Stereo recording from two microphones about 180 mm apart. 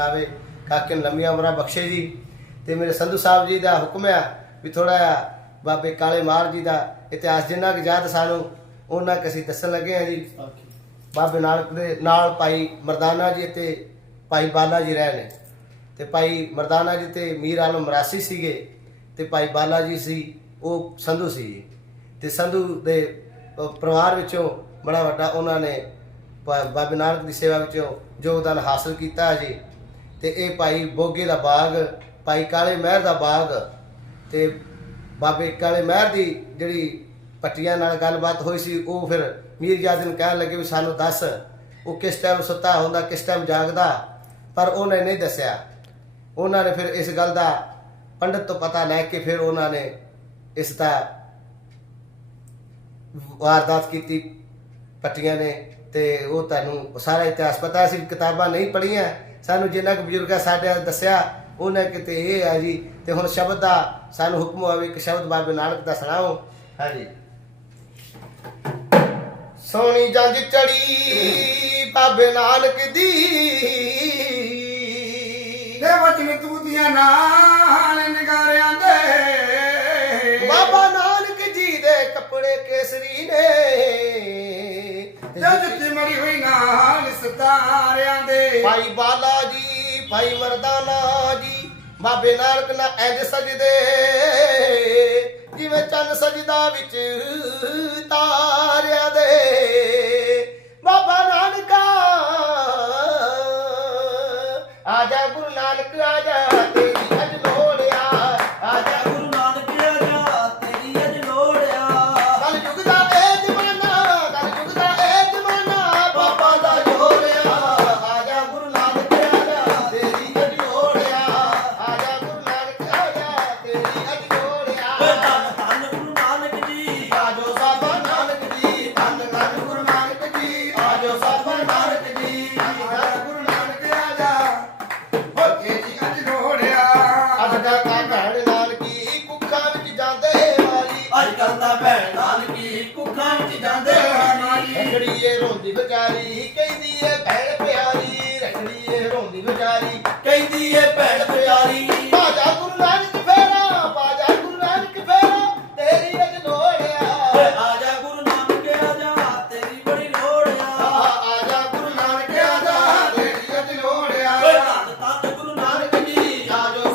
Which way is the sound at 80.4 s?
20° left (ahead or behind).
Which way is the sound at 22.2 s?
15° left (ahead or behind).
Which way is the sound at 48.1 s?
20° left (ahead or behind).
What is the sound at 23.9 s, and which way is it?
A man's voice, 20° left (ahead or behind).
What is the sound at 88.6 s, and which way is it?
A man's voice, 20° left (ahead or behind).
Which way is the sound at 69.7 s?
15° left (ahead or behind).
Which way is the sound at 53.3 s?
15° left (ahead or behind).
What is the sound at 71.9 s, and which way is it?
A man's voice, 20° left (ahead or behind).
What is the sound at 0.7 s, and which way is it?
A man's voice, 20° left (ahead or behind).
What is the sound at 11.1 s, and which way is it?
A man's voice, 15° left (ahead or behind).